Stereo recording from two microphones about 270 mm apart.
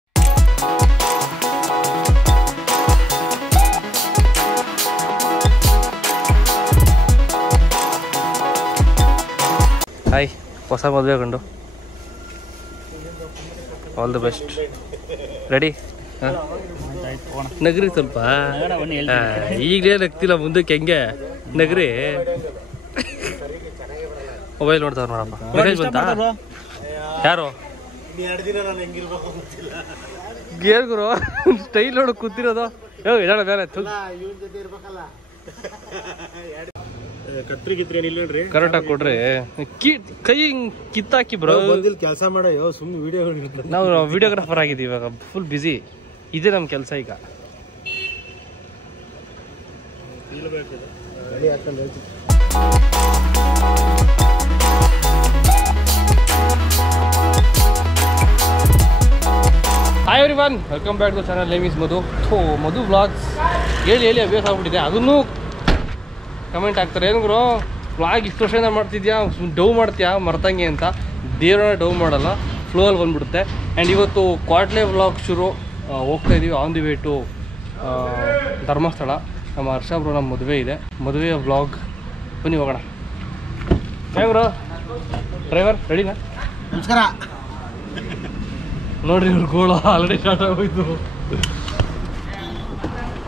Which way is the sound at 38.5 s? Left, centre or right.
Centre.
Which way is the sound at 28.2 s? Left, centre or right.
Right.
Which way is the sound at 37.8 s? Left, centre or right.
Left.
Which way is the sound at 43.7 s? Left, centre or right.
Centre.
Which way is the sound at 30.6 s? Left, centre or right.
Centre.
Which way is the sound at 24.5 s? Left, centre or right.
Centre.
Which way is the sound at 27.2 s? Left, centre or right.
Centre.